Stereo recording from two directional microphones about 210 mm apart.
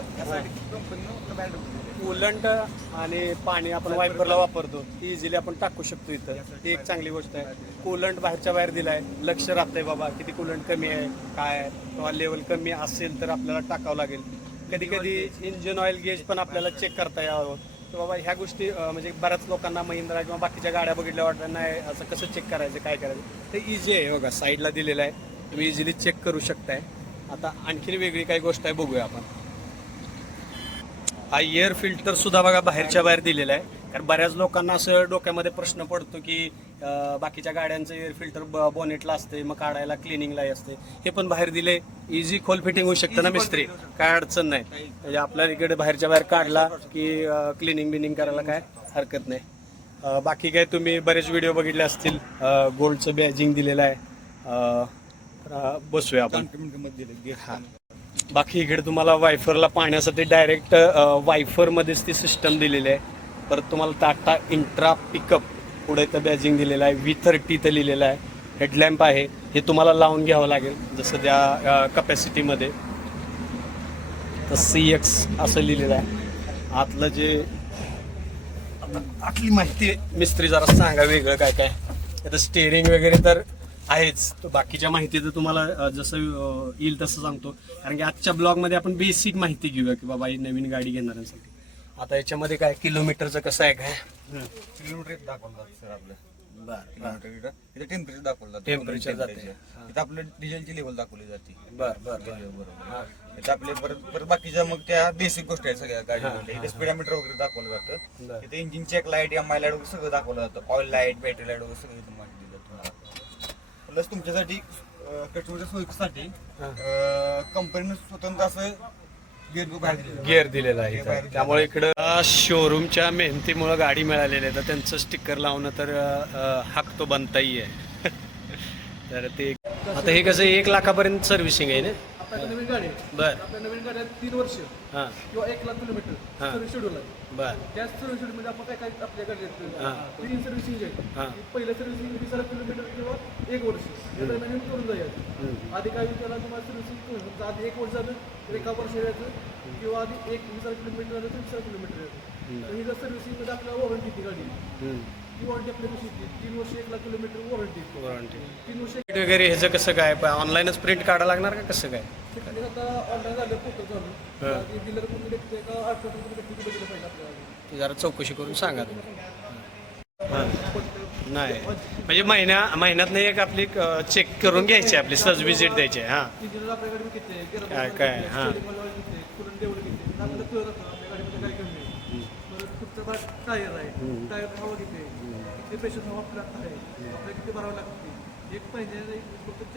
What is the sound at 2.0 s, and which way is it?
Speech, 15° right (ahead or behind).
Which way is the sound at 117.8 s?
35° right (ahead or behind).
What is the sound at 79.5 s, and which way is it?
Speech, centre (ahead or behind).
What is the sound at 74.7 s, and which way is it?
Speech, 5° left (ahead or behind).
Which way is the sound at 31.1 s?
Centre (ahead or behind).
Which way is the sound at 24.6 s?
10° right (ahead or behind).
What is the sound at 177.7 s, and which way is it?
A man's voice, 5° left (ahead or behind).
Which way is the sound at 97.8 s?
55° right (ahead or behind).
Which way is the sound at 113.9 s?
35° right (ahead or behind).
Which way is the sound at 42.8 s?
20° left (ahead or behind).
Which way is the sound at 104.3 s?
50° right (ahead or behind).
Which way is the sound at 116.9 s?
Centre (ahead or behind).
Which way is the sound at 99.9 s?
55° right (ahead or behind).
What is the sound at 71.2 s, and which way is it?
Speech, 5° left (ahead or behind).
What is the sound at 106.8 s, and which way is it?
Speech, 40° right (ahead or behind).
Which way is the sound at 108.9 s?
40° right (ahead or behind).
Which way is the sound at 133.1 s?
Centre (ahead or behind).